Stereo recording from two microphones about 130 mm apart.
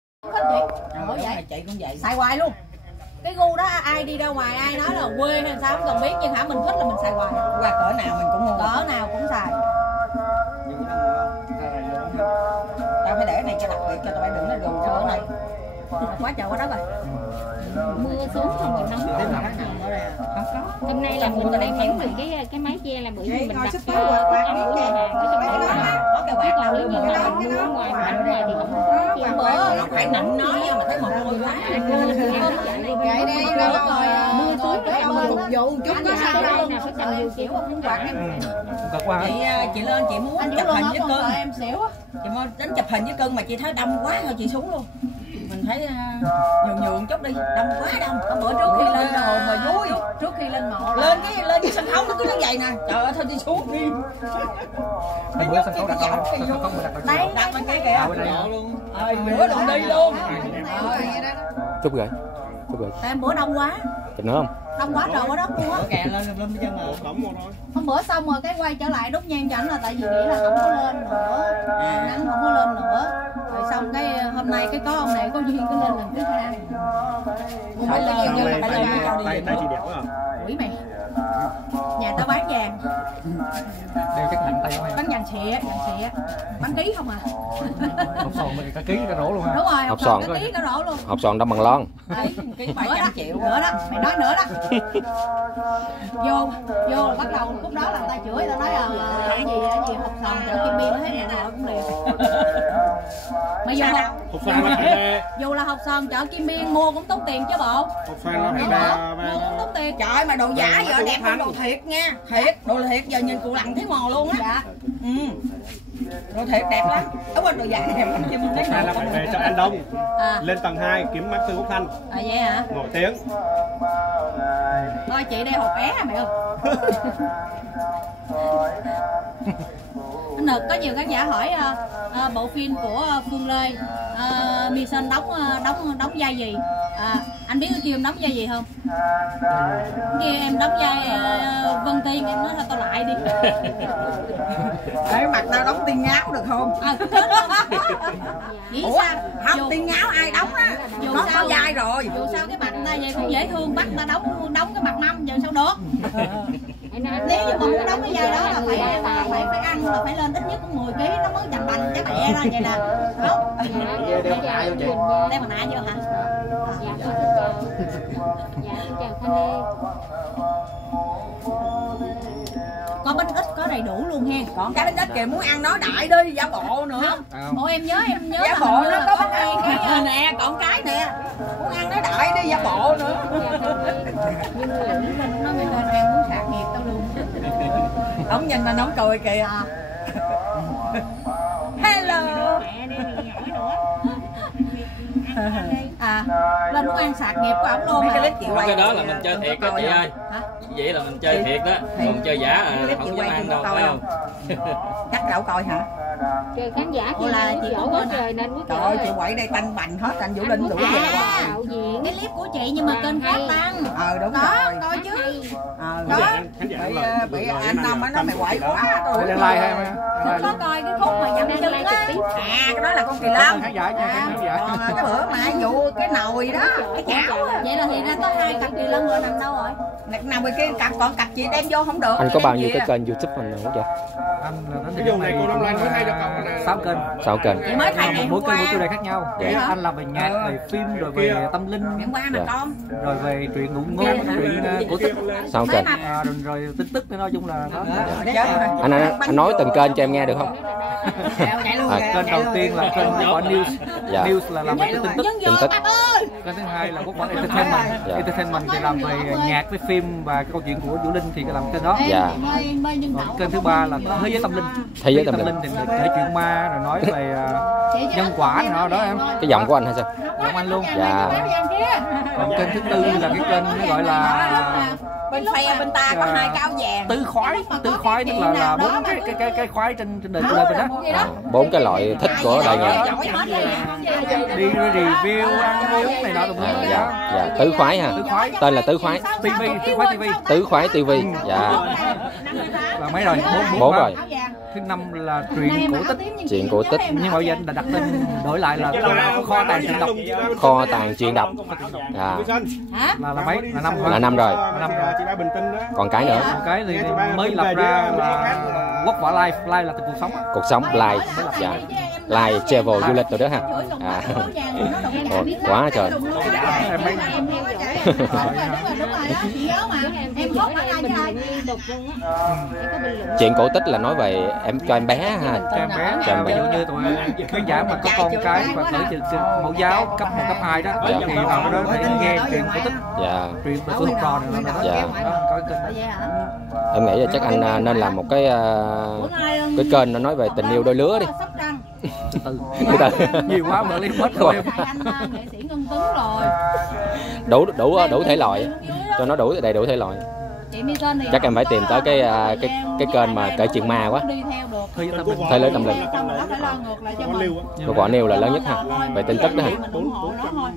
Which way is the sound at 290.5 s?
Centre (ahead or behind).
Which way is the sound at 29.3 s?
30° left (ahead or behind).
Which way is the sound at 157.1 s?
45° left (ahead or behind).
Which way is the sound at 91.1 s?
5° right (ahead or behind).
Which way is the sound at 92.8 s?
40° left (ahead or behind).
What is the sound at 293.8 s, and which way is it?
A man's voice, centre (ahead or behind).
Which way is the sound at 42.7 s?
50° left (ahead or behind).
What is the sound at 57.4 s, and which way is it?
Speech, 35° left (ahead or behind).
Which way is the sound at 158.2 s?
45° left (ahead or behind).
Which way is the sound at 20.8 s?
50° left (ahead or behind).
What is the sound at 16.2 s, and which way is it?
A woman's voice, 20° left (ahead or behind).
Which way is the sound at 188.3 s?
20° left (ahead or behind).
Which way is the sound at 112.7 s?
50° left (ahead or behind).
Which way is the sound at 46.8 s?
35° left (ahead or behind).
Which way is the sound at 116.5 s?
50° left (ahead or behind).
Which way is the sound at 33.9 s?
35° left (ahead or behind).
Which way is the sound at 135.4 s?
50° left (ahead or behind).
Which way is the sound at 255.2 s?
45° left (ahead or behind).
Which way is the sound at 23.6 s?
50° left (ahead or behind).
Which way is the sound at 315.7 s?
5° left (ahead or behind).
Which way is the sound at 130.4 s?
40° left (ahead or behind).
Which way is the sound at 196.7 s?
30° left (ahead or behind).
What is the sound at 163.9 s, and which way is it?
Speech, 35° left (ahead or behind).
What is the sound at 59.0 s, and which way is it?
Speech, 35° left (ahead or behind).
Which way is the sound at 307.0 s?
20° right (ahead or behind).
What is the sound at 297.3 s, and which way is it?
Speech, 10° right (ahead or behind).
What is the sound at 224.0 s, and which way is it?
A woman's voice, 35° left (ahead or behind).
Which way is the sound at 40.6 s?
50° left (ahead or behind).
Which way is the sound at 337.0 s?
Centre (ahead or behind).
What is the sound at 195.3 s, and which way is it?
A woman's voice, 20° left (ahead or behind).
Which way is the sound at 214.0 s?
25° left (ahead or behind).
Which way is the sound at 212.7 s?
35° left (ahead or behind).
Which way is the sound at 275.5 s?
20° left (ahead or behind).